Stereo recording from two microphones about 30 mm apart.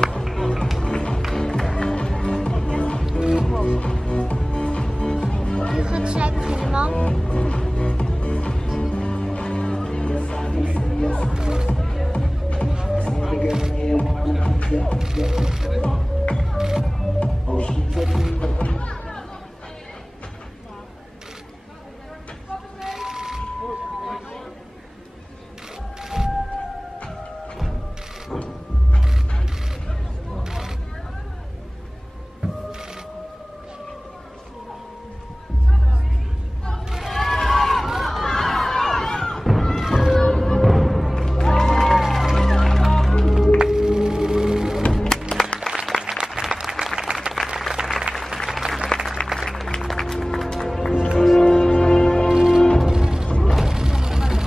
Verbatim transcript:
Je gaat zij beginnen, man.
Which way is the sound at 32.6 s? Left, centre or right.
Right.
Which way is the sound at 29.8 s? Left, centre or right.
Centre.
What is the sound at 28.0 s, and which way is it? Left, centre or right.
Music, centre.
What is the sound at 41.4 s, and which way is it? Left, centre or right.
Music, centre.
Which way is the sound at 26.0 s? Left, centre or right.
Centre.